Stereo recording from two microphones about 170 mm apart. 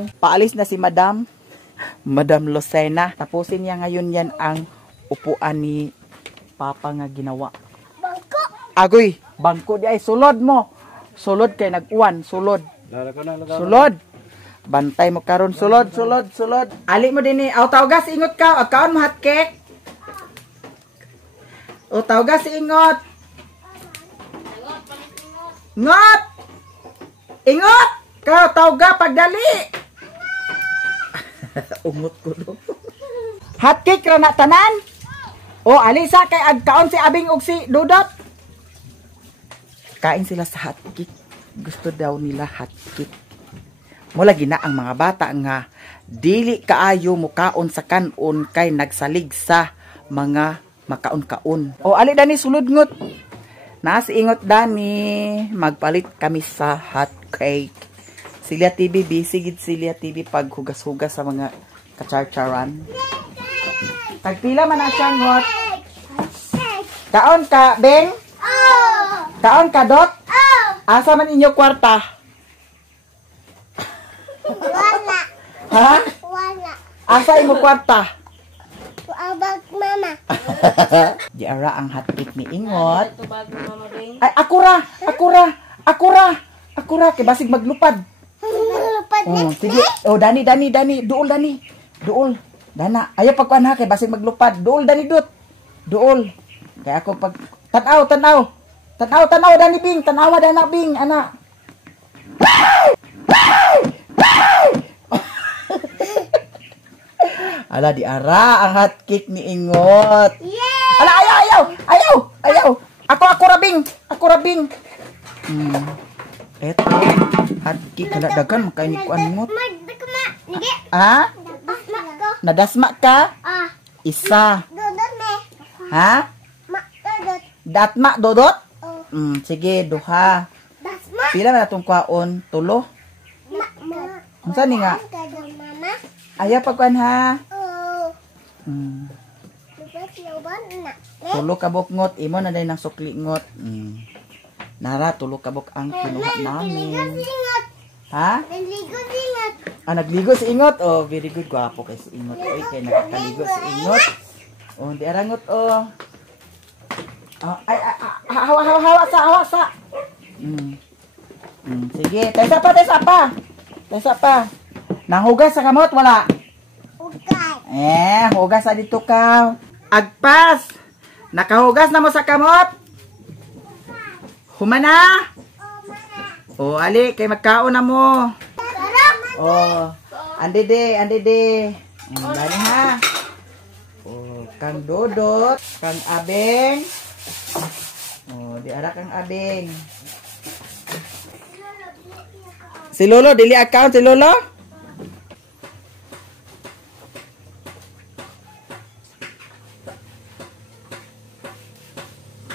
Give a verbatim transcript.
Paalis na si Madam. Madam Lucena. Tapusin niya ngayon yan ang upuan ni Papa nga ginawa. Bangko! Agoy! Bangko di ay sulod mo. Sulod kay nag-uwan. Sulod. Sulod. Bantay mo karon. Sulod, sulod, sulod. Ali mo din eh. Aw tawgas, ingot ka. Agkaon mo hot cake. O tawgas, ingot. Ngot! Ingot! Kau tawga pagdali. Ungot ko do. Hot cake ra na tanan. O alisa kay agkaon si Abing ug si Dudot. Kain sila sa hot cake. Gusto daw nila hot cake. Mula gina ang mga bata nga dili kaayo mukaon sa kanon kay nagsalig sa mga makaon-kaon. O ali dani suludngot. Nas ingot dani magpalit kami sa hot cake. Silya T V, bisigid Silya T V pag hugas-hugas sa mga kacharcharan. Tagpila man na siyang hot. Kaon ka, Beng? Kaon ka, Dot? Asa man inyo kwarta? Wala. Ha? Wala. Asa inyo kwarta? Abag mama. Diara ang hotcake ni Ingot. Ay, akura, akura, akura, akura, kay basig maglupad. Oh, sige. Oh, Dani, Dani, Dani, duol Dani. Duol. Dana, ayo pagkuan ha kay basig maglupad. Duol Dani Dut. Duol. Kay ako pag tanaw, tanaw. Tanaw, tanaw Dani Bing, tanawa Dana Bing, ana. Ala di ara ang hotcake ni Ingot. Yeah! Ala ayaw, ayaw, ayaw, ayaw. Ako, ako rabing, ako rabing. Hmm. Eto, hotcake na dagan makain ko Ingot. Ha? Nadasma ka? Isa. Ha? Datma, dodot? Hmm, sige, duha. Pila na itong kwaon? Tulo? Unsa ni nga? Ayaw pagkuan ha? Hmm. Tulo kabok ngot. Imo na day ng sukli ngot. Hmm. Nara, tulo kabok ang kinuha namin. Ha? Nagligo si Ingot. Ah, nagligo si Ingot? Oh, very good. Gwapo kay si Ingot. Oy, kay nakakaligo si Ingot. Oh, di arangot oh. Oh, ay, ay, hawa, hawa, hawa sa, hawa sa. Hmm. Hmm, sige. Tesa pa, tesa pa. Tesa pa. Nanghugas sa kamot, wala? Hugas. Eh, hugas sa dito ka. Agpas. Nakahugas na mo sa kamot? Humana? O, ali, kay magkaon na mo. O, andi de, andi de. Dali ha. O, kang Dodot, kang Abeng. O, di ara kang Abeng. Si Lolo, dili account si Lolo?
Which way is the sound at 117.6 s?
20° left (ahead or behind).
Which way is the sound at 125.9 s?
20° left (ahead or behind).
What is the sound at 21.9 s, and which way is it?
Speech, 5° left (ahead or behind).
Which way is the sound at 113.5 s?
15° left (ahead or behind).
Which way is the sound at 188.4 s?
50° left (ahead or behind).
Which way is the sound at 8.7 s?
Centre (ahead or behind).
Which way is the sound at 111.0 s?
25° left (ahead or behind).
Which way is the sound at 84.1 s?
25° left (ahead or behind).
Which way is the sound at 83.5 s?
10° right (ahead or behind).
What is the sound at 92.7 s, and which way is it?
Speech, 25° left (ahead or behind).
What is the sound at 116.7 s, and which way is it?
Speech, 25° right (ahead or behind).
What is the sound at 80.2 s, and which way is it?
Speech, 25° left (ahead or behind).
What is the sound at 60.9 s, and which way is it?
Speech, 15° left (ahead or behind).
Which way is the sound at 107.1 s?
25° left (ahead or behind).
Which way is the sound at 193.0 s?
45° left (ahead or behind).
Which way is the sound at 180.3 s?
45° left (ahead or behind).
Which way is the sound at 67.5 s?
20° left (ahead or behind).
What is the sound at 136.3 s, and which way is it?
A child's voice, 15° left (ahead or behind).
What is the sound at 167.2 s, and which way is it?
A child's voice, 15° left (ahead or behind).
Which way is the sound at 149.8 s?
20° left (ahead or behind).